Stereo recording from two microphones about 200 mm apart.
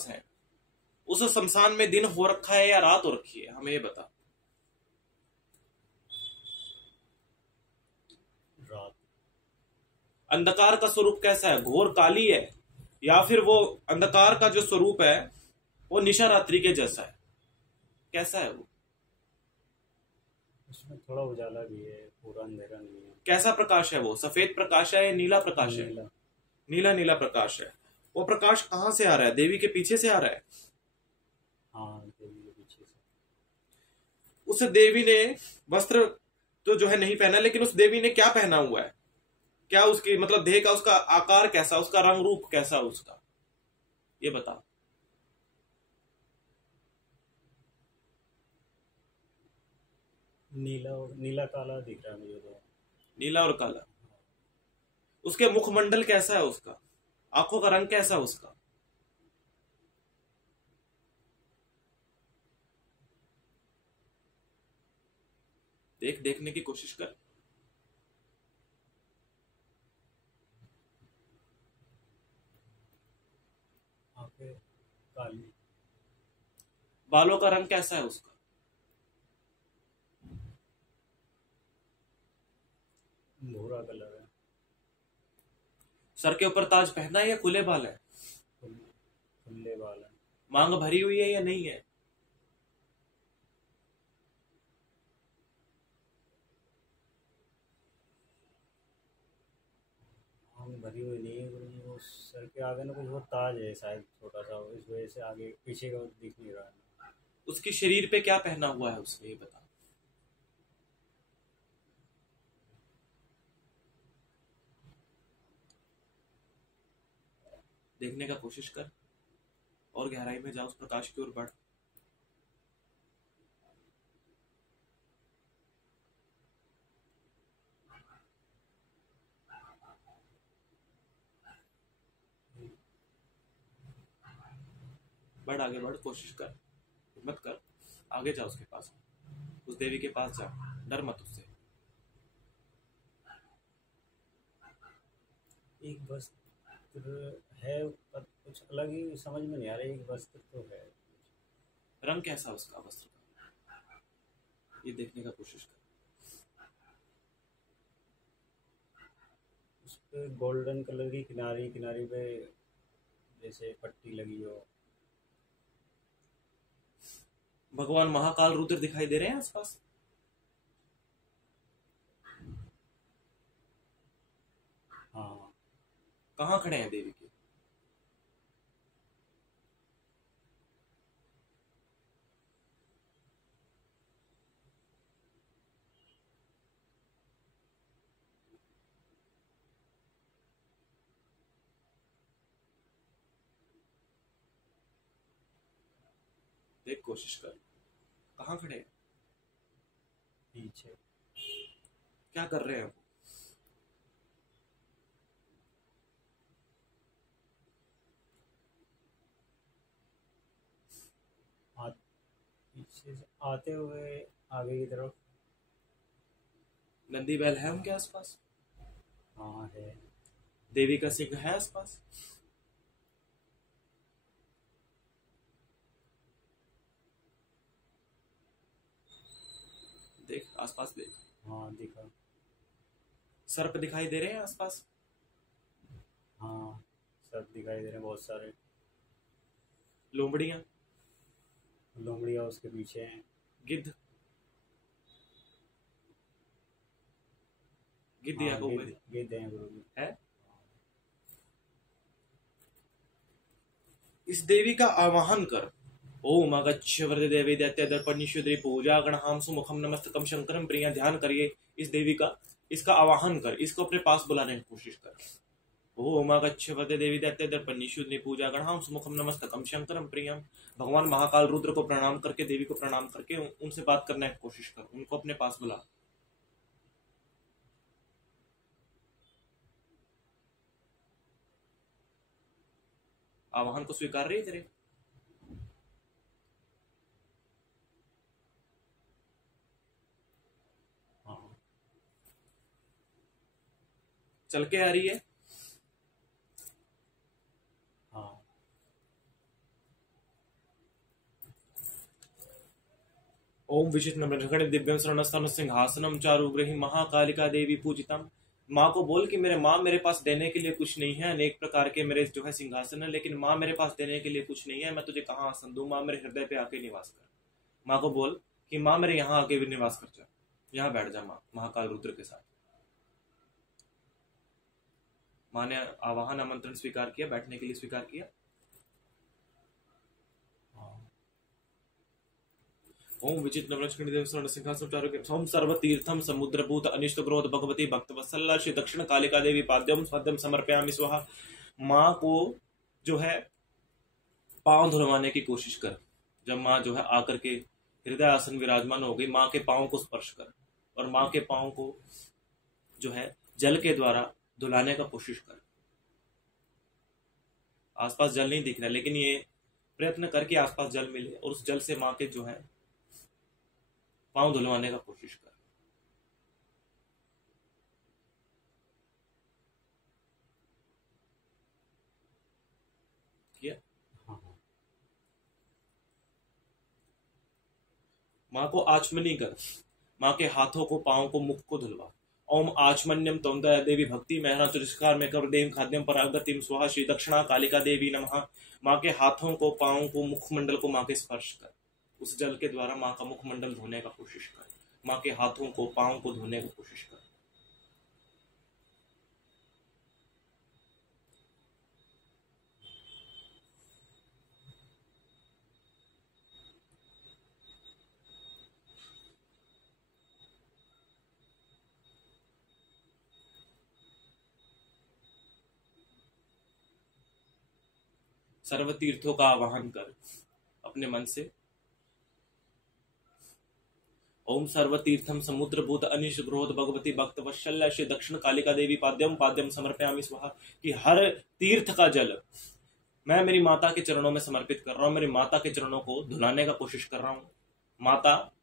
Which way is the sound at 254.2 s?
40° left (ahead or behind).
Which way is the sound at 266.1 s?
40° left (ahead or behind).